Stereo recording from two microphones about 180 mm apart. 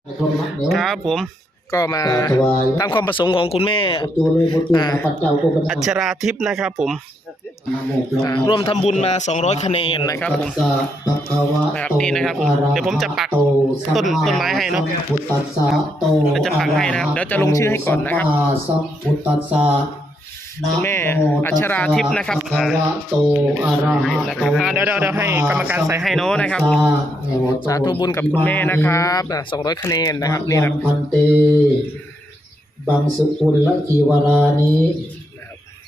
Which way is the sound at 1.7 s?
20° left (ahead or behind).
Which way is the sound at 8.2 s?
25° left (ahead or behind).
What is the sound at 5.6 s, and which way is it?
Speech, 5° right (ahead or behind).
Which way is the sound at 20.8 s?
15° left (ahead or behind).